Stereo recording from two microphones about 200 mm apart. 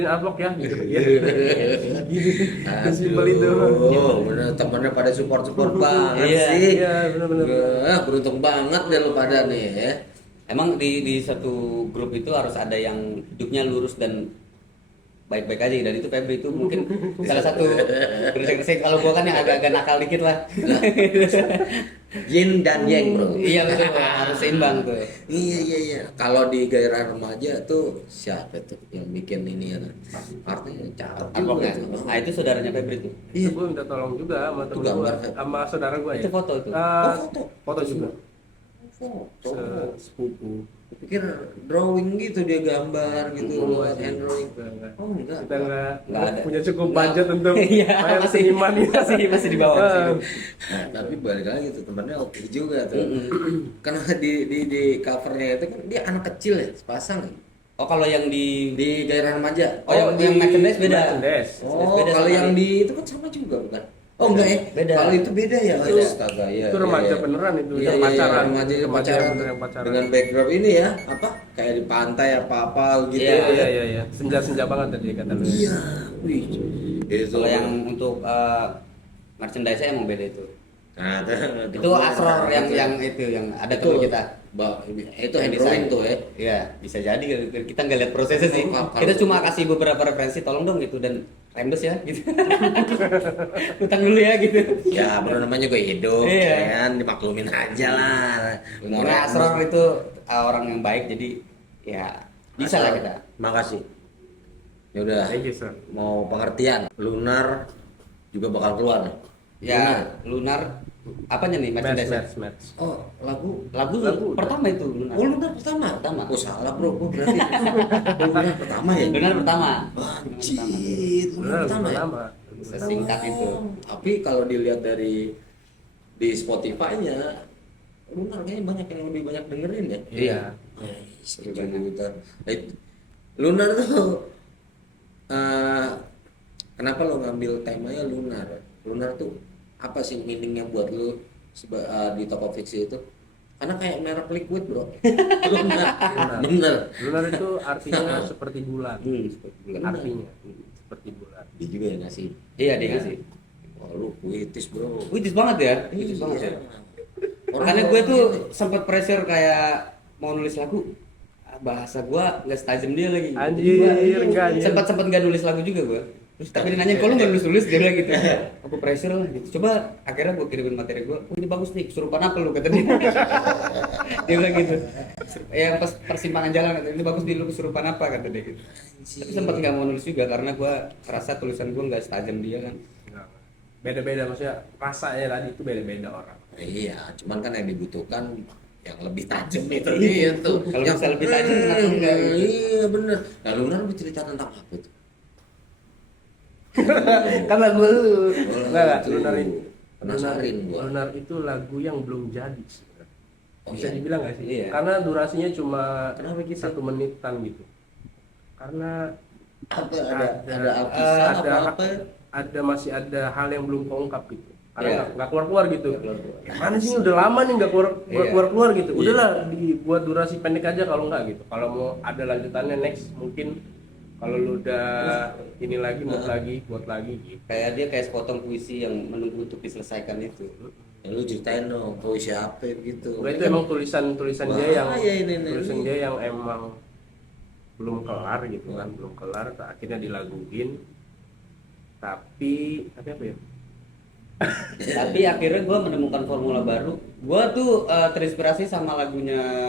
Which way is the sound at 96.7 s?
60° left (ahead or behind).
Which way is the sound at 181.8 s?
35° left (ahead or behind).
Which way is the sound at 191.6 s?
55° left (ahead or behind).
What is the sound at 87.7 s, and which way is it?
Speech, 35° left (ahead or behind).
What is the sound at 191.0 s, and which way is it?
Speech, 40° left (ahead or behind).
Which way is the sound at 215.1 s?
10° right (ahead or behind).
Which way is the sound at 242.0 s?
15° right (ahead or behind).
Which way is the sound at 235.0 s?
60° left (ahead or behind).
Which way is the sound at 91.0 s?
35° left (ahead or behind).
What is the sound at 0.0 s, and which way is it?
A man's voice, 10° right (ahead or behind).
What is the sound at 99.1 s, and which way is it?
A man's voice, 35° left (ahead or behind).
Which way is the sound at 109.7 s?
35° left (ahead or behind).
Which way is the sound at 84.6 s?
65° left (ahead or behind).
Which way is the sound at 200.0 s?
65° left (ahead or behind).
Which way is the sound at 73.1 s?
40° left (ahead or behind).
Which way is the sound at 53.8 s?
60° left (ahead or behind).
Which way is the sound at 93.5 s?
35° left (ahead or behind).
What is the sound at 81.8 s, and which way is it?
Speech, 35° left (ahead or behind).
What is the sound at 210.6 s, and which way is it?
A man's voice, 60° left (ahead or behind).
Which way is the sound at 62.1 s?
60° left (ahead or behind).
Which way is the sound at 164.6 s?
35° left (ahead or behind).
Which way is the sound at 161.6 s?
40° left (ahead or behind).